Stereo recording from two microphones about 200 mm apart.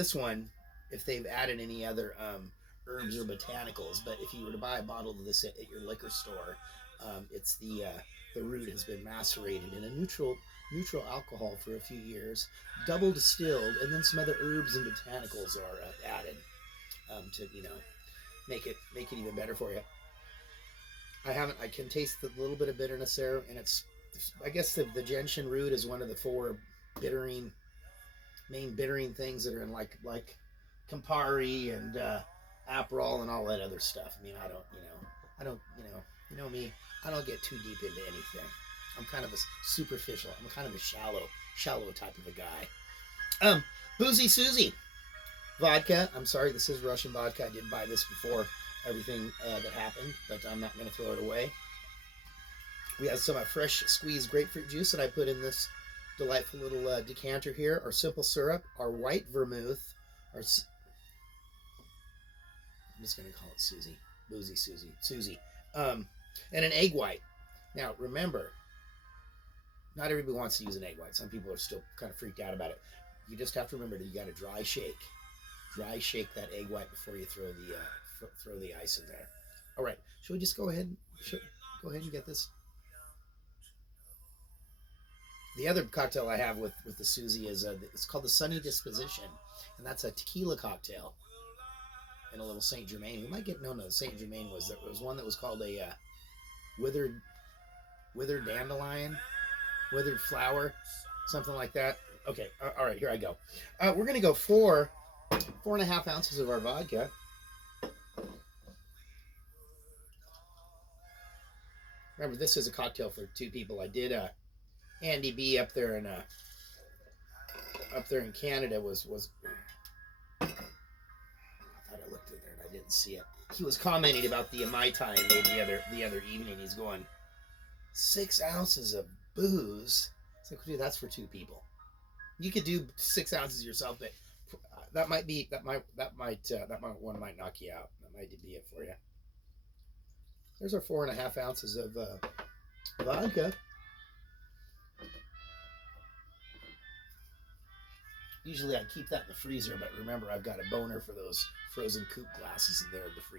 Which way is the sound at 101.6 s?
Centre (ahead or behind).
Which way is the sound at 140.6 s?
Centre (ahead or behind).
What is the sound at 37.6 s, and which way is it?
Speech, 30° right (ahead or behind).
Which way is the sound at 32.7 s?
5° left (ahead or behind).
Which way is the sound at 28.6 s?
5° left (ahead or behind).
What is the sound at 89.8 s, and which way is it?
Speech, centre (ahead or behind).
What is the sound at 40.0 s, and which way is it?
Speech, 30° right (ahead or behind).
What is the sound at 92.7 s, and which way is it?
Speech, centre (ahead or behind).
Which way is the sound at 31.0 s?
Centre (ahead or behind).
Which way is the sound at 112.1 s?
Centre (ahead or behind).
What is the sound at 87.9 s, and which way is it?
Speech, centre (ahead or behind).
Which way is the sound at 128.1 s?
Centre (ahead or behind).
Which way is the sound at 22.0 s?
30° right (ahead or behind).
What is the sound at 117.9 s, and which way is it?
Speech, centre (ahead or behind).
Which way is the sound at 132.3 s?
Centre (ahead or behind).